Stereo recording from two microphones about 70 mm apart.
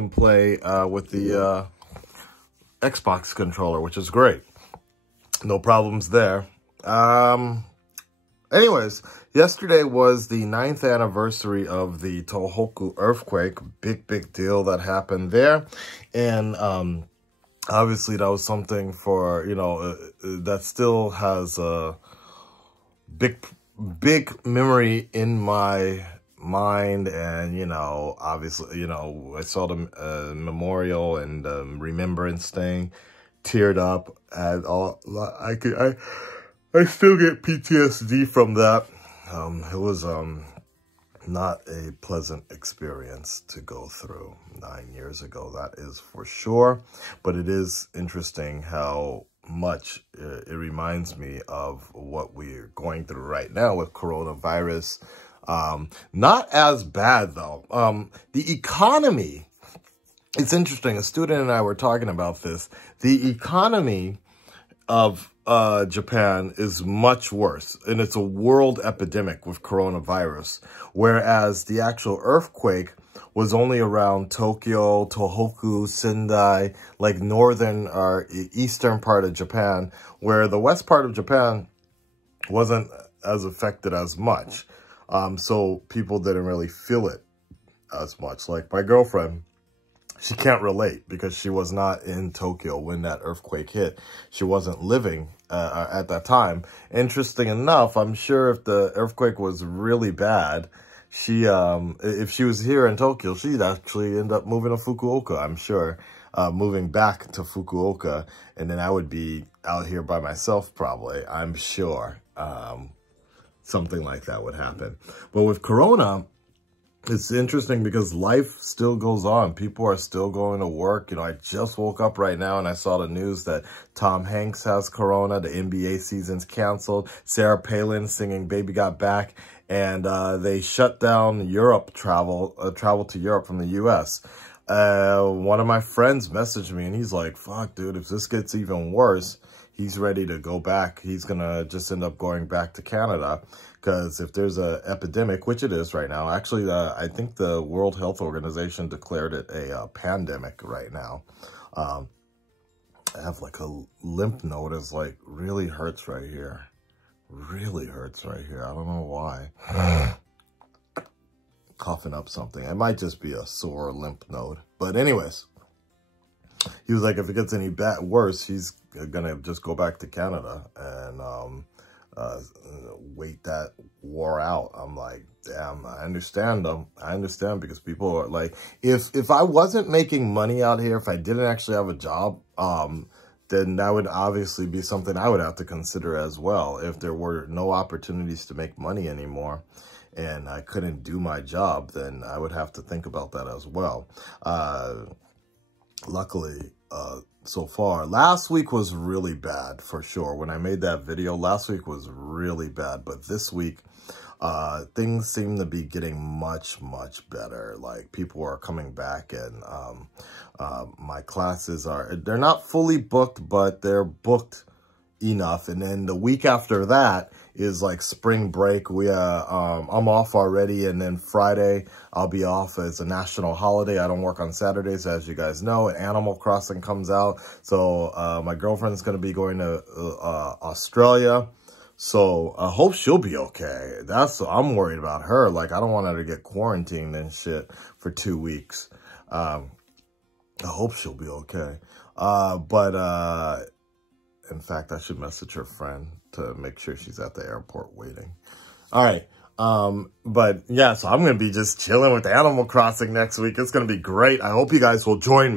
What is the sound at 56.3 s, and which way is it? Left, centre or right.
Speech, right.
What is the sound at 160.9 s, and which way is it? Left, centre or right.
Music, right.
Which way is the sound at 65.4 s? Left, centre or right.
Right.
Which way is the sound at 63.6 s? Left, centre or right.
Right.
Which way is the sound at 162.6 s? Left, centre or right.
Right.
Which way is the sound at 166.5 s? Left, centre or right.
Right.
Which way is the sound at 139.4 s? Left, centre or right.
Right.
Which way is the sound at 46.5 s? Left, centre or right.
Right.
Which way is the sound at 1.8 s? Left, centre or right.
Right.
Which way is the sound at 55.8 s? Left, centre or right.
Right.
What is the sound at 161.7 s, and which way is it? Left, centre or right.
Speech, right.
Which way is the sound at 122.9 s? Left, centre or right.
Right.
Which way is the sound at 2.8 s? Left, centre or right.
Right.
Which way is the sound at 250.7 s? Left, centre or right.
Right.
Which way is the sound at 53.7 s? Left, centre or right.
Right.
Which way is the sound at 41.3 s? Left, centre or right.
Right.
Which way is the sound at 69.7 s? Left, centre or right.
Right.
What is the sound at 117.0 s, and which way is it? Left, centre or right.
Speech, right.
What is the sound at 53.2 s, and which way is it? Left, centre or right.
Speech, centre.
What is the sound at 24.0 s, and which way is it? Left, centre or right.
Speech, right.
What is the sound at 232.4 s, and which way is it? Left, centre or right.
Speech, right.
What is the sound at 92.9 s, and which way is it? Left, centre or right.
Speech, right.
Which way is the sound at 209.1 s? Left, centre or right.
Right.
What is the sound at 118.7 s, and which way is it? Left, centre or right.
Speech, right.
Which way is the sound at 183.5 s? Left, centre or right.
Right.